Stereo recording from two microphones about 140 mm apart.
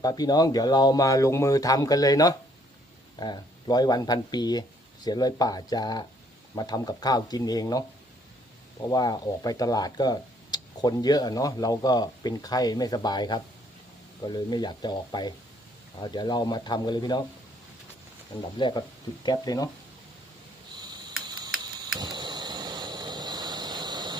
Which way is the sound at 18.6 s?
30° left (ahead or behind).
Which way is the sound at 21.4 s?
30° right (ahead or behind).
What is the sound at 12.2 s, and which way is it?
Speech, 25° left (ahead or behind).